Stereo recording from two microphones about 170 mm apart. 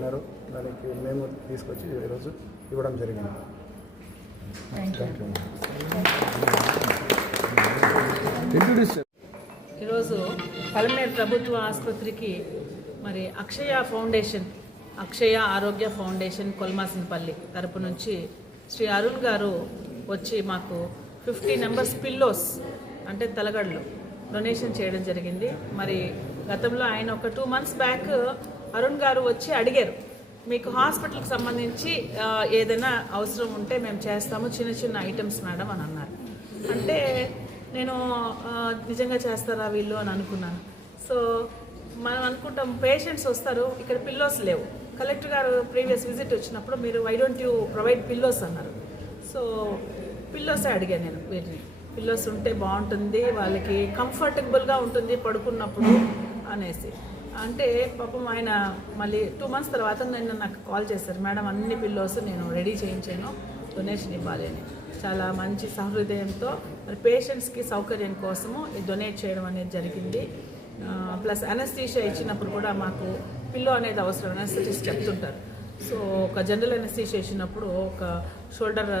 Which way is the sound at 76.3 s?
15° left (ahead or behind).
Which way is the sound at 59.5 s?
15° left (ahead or behind).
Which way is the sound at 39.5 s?
15° left (ahead or behind).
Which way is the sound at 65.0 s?
15° left (ahead or behind).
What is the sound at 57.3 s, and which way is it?
A woman's voice, 15° left (ahead or behind).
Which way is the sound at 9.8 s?
5° left (ahead or behind).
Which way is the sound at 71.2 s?
15° left (ahead or behind).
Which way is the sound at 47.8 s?
15° left (ahead or behind).